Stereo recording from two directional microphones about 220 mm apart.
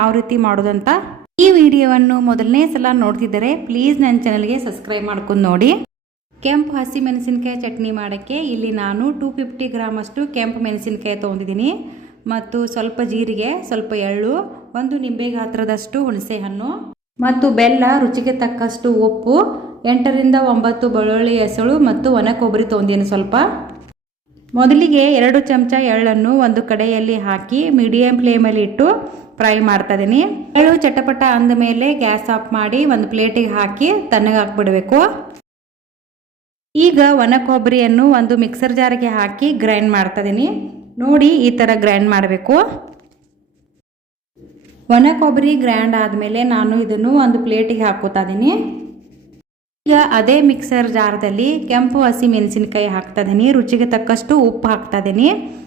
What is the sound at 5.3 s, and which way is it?
A woman's voice, 40° right (ahead or behind).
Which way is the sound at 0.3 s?
40° right (ahead or behind).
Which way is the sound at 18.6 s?
20° right (ahead or behind).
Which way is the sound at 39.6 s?
30° right (ahead or behind).